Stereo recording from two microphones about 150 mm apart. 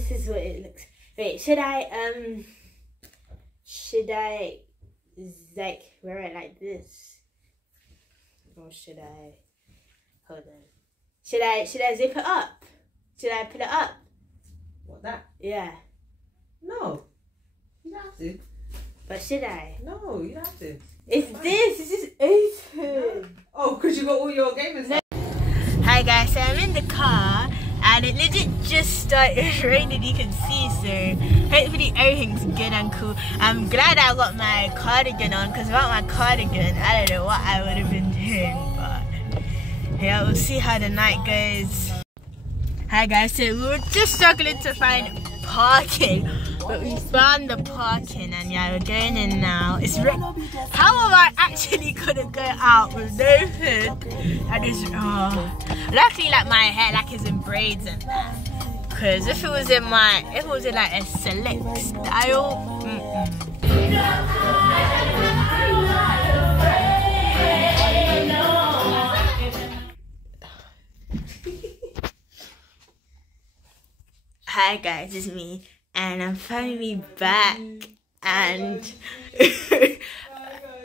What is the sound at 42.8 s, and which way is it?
Speech, centre (ahead or behind).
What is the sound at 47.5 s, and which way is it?
Speech, 5° left (ahead or behind).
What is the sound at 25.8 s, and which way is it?
Vehicle, 5° right (ahead or behind).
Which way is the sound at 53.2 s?
10° left (ahead or behind).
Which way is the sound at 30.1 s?
45° right (ahead or behind).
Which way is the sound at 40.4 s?
Centre (ahead or behind).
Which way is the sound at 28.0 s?
Centre (ahead or behind).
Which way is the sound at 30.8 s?
Centre (ahead or behind).